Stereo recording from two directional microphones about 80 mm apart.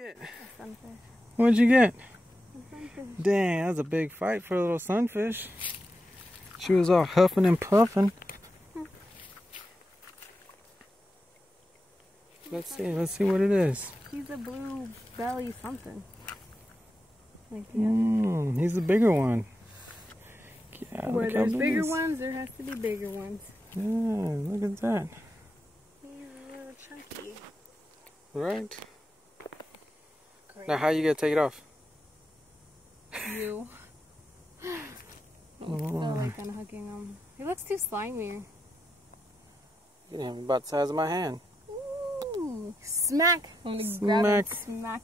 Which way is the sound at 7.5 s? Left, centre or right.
Right.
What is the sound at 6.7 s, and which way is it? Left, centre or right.
Speech, centre.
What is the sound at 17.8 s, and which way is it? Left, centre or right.
Speech, right.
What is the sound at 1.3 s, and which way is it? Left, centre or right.
Speech, centre.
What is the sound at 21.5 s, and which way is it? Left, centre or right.
Speech, right.